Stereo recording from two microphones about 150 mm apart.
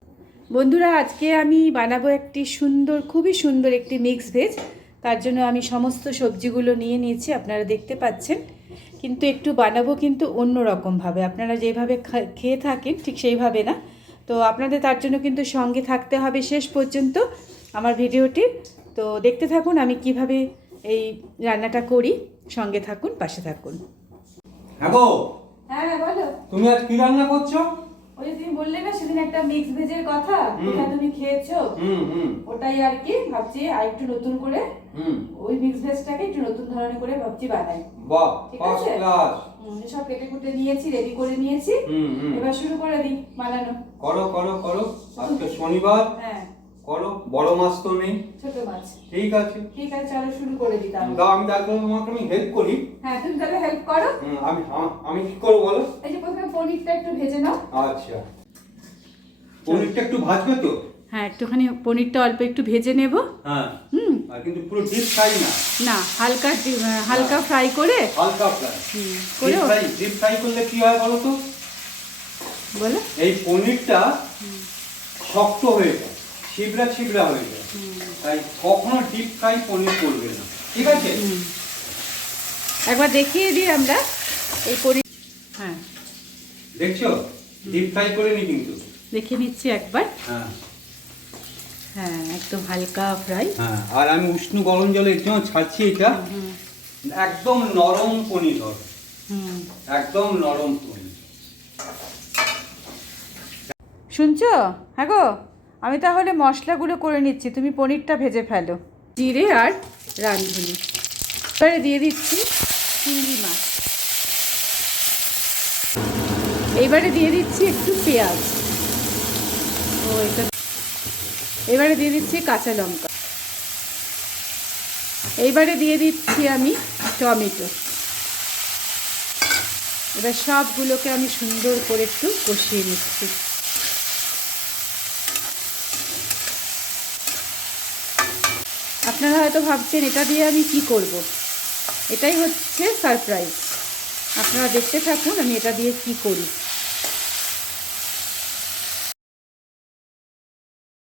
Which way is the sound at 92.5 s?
5° right (ahead or behind).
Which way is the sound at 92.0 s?
5° right (ahead or behind).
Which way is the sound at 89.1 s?
Centre (ahead or behind).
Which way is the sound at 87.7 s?
5° right (ahead or behind).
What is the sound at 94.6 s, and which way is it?
Speech, 50° left (ahead or behind).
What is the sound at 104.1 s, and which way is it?
A woman's voice, 5° left (ahead or behind).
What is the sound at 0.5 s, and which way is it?
A woman's voice, centre (ahead or behind).